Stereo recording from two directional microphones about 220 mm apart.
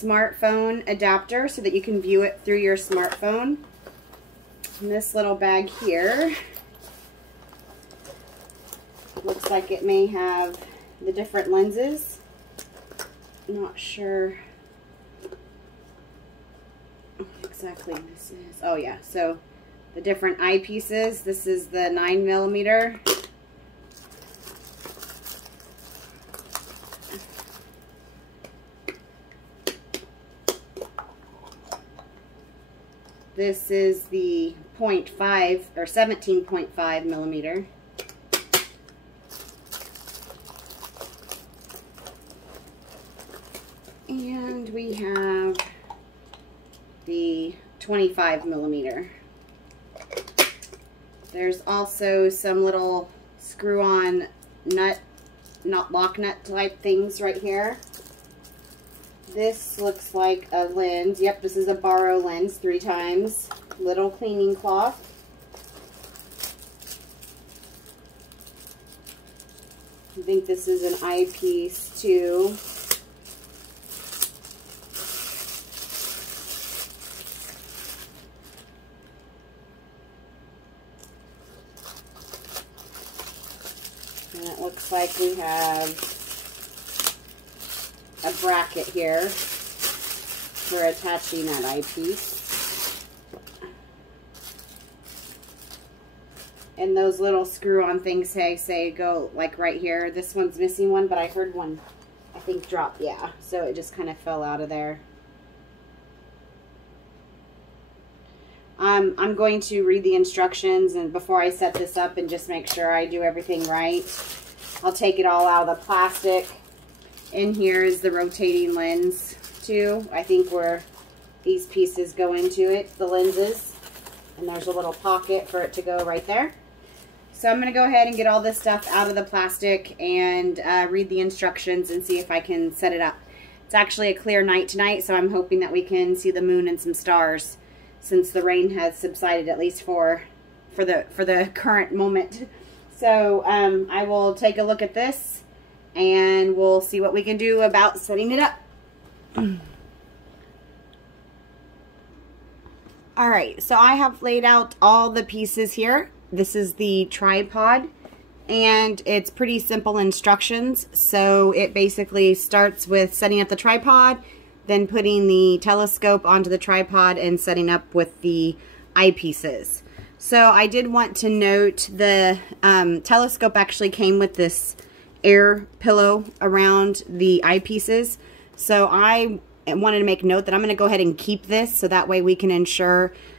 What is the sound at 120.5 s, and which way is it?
Speech, 25° right (ahead or behind).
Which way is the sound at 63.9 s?
25° right (ahead or behind).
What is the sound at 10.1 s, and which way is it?
A woman's voice, 30° right (ahead or behind).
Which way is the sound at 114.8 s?
30° right (ahead or behind).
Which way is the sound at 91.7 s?
10° right (ahead or behind).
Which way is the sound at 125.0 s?
20° right (ahead or behind).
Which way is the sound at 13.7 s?
40° right (ahead or behind).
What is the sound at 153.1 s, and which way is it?
A woman's voice, 30° right (ahead or behind).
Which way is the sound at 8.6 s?
15° right (ahead or behind).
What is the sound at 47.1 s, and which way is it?
Speech, 40° right (ahead or behind).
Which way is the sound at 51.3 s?
40° right (ahead or behind).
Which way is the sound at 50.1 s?
20° right (ahead or behind).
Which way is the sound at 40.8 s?
15° right (ahead or behind).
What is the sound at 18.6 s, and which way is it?
A woman's voice, 40° right (ahead or behind).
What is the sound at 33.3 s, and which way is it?
A woman's voice, 40° right (ahead or behind).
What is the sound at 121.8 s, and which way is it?
Speech, 25° right (ahead or behind).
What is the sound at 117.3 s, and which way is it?
A woman's voice, 40° right (ahead or behind).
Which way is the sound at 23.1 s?
20° right (ahead or behind).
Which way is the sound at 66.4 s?
15° right (ahead or behind).